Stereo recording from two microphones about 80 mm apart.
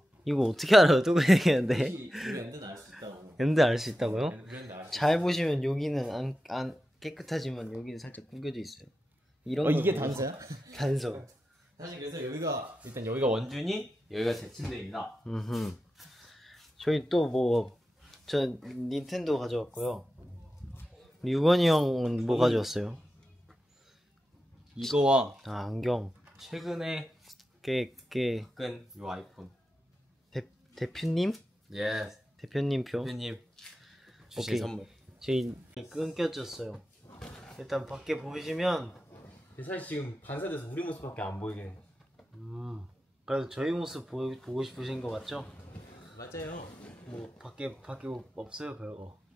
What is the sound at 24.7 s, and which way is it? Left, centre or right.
Speech, centre.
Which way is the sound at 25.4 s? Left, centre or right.
Centre.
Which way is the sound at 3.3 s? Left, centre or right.
Centre.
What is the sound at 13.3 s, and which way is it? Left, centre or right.
Speech, centre.